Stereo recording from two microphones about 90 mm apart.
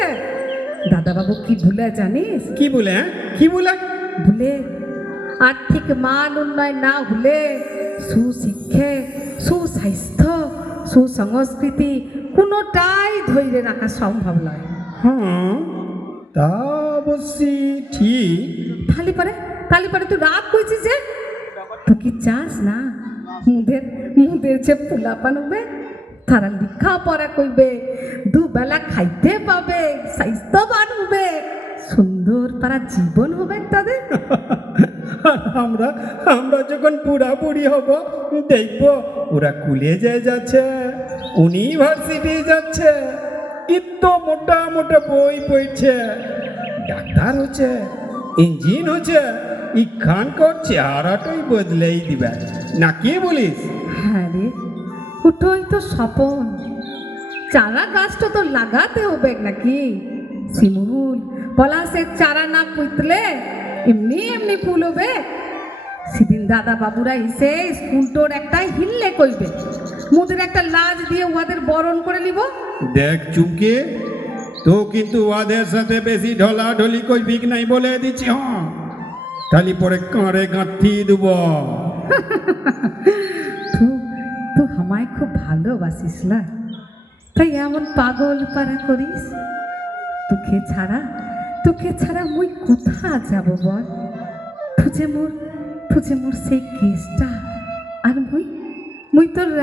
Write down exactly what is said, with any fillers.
দাদা বাবু কি ভুলে জানিস? কি বলে? কি বলে? ভুলে আর্থিক মান উন্নয়ন না হলে সুশিক্ষে সুস্বাস্থ্য সুসংস্কৃতি কোনোটাই ধরে রাখা সম্ভব নয়। হ্যাঁ তা অবশ্যই ঠিক। তাহলে পরে তাহলে পরে তুই রাগ করছিস যে? তুই কি চাস না মুদের মুদের যে পোলাপান হবে তারা লেখাপড়া করবে, দুবেলা খাইতে পাবে, স্বাস্থ্যবান হবে, সুন্দর তারা জীবন হবে তাদের? আর আমরা আমরা যখন পুরাপুরি হব দেখবো ওরা কলেজে যাচ্ছে, ইউনিভার্সিটি যাচ্ছে, এত মোটা মোটা বই পড়ছে, ডাক্তার হচ্ছে, ইঞ্জিন হচ্ছে, এখানকার চেহারাটাই বদলেই দিবে না, কি বলিস? হ্যাঁ রে, ওটাই তো স্বপন। চারা গাছটা তো লাগাতে হবে নাকি শিমুল? পলাশের চারা না পুঁতলে এমনি এমনি ফুল হবে? সেদিন দাদা বাবুরা এসে স্কুলটোর একটা হিললে কইবে, মুদের একটা লাজ দিয়ে ওদের বরণ করে নিব। দেখ চুমকি, তো কিন্তু ওদের সাথে বেশি ঢলাঢলি কইবি নাই বলে দিচ্ছি। হ্যাঁ তাহলে পরে কাঁড়ে গাঁথি দেব। তুই আমায় খুব ভালোবাসিস না, তাই এমন পাগল পারা করিস। তোকে ছাড়া তোকে ছাড়া মুই কোথা যাব বল? তুঝে মোর তুঝে মোর সেই কেসটা, আর মুই মুই তোর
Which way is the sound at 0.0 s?
15° right (ahead or behind).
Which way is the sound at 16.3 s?
15° right (ahead or behind).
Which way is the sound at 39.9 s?
20° right (ahead or behind).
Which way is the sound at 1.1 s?
10° right (ahead or behind).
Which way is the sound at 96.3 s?
25° right (ahead or behind).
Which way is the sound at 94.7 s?
25° right (ahead or behind).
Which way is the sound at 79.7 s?
25° right (ahead or behind).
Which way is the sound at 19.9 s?
20° right (ahead or behind).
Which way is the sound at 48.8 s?
20° right (ahead or behind).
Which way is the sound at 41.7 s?
15° right (ahead or behind).